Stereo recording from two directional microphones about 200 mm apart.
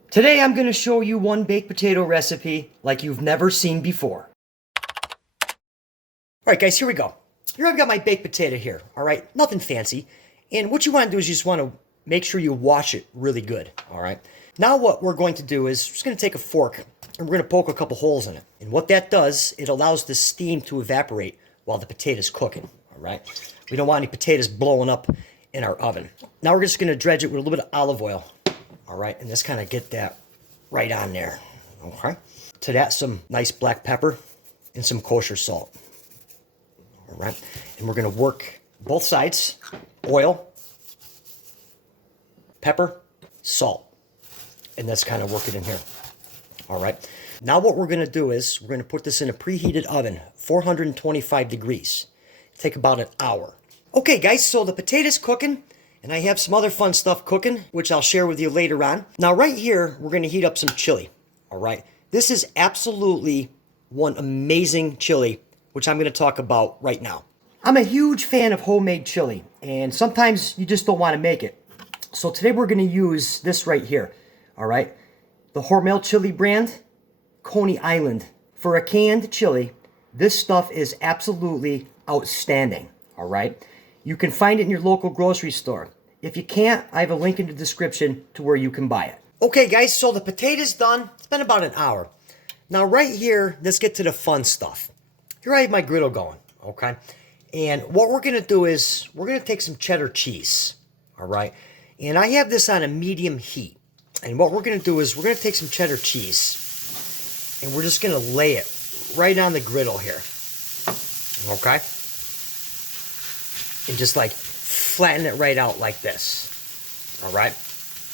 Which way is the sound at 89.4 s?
45° left (ahead or behind).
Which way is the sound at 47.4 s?
40° left (ahead or behind).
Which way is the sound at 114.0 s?
45° left (ahead or behind).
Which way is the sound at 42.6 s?
40° left (ahead or behind).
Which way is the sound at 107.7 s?
40° left (ahead or behind).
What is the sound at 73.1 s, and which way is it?
Speech, 15° left (ahead or behind).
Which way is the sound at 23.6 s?
35° left (ahead or behind).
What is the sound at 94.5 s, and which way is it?
Speech, 45° left (ahead or behind).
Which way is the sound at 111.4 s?
45° left (ahead or behind).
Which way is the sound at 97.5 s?
45° left (ahead or behind).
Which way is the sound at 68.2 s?
5° right (ahead or behind).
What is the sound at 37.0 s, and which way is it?
Speech, 40° left (ahead or behind).